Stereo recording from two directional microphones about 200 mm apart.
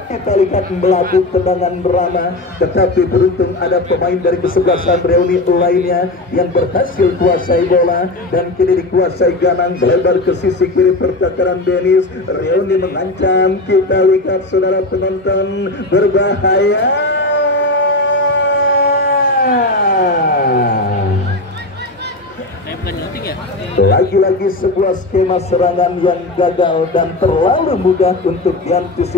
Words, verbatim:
Kita lihat melakukan tendangan Rama, tetapi beruntung ada pemain dari kesebelasan reuni lainnya yang berhasil kuasai bola dan kini dikuasai Ganang, lebar ke sisi kiri pertakaran Dennis. Reuni mengancam, kita lihat saudara penonton, berbahaya. Lagi-lagi sebuah skema serangan yang gagal dan terlalu mudah untuk diantisipasi.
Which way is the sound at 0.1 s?
35° left (ahead or behind).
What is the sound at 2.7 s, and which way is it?
A man's voice, 50° left (ahead or behind).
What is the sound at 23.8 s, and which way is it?
A man's voice, 50° left (ahead or behind).